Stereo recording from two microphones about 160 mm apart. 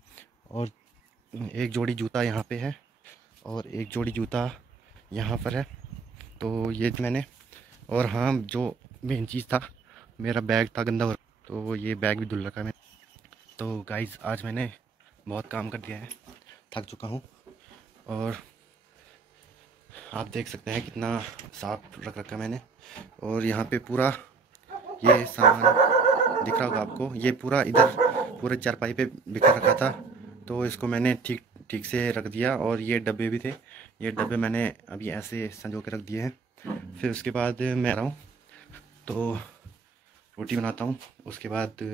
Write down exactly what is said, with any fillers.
और एक जोड़ी जूता यहाँ पे है और एक जोड़ी जूता यहाँ पर है। तो ये मैंने, और हाँ जो मेन चीज़ था, मेरा बैग था गंदा हो, तो ये बैग भी धुल रखा है मैंने। तो गाइज़ आज मैंने बहुत काम कर दिया है, थक चुका हूँ और आप देख सकते हैं कितना साफ रख रखा मैंने। और यहाँ पे पूरा ये सामान दिख रहा होगा आपको, ये पूरा इधर पूरे चारपाई पे बिखर रखा था, तो इसको मैंने ठीक ठीक से रख दिया। और ये डब्बे भी थे, ये डब्बे मैंने अभी ऐसे संजो के रख दिए हैं। फिर उसके बाद मैं आ रहा हूँ तो रोटी बनाता हूँ, उसके बाद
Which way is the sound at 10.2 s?
Centre (ahead or behind).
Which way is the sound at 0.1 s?
10° left (ahead or behind).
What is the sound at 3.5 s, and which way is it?
Speech, 20° left (ahead or behind).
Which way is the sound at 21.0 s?
Centre (ahead or behind).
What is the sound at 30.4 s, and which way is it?
Speech, 10° left (ahead or behind).